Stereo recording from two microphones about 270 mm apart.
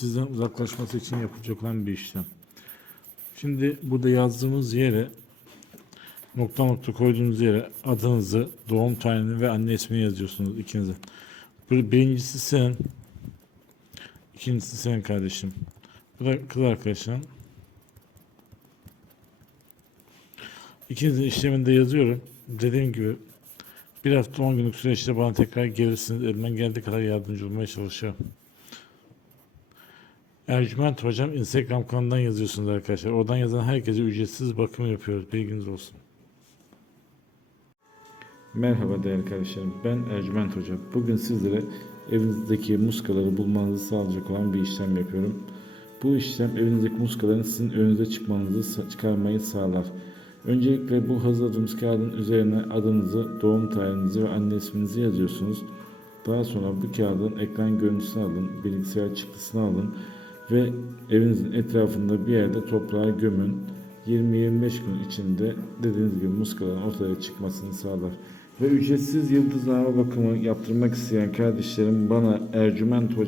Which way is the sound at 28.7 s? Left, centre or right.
Left.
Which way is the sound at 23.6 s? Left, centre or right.
Left.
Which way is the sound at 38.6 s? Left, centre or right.
Centre.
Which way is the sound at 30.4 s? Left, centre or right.
Left.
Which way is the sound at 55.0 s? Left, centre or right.
Centre.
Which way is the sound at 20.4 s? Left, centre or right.
Left.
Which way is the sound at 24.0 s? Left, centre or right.
Left.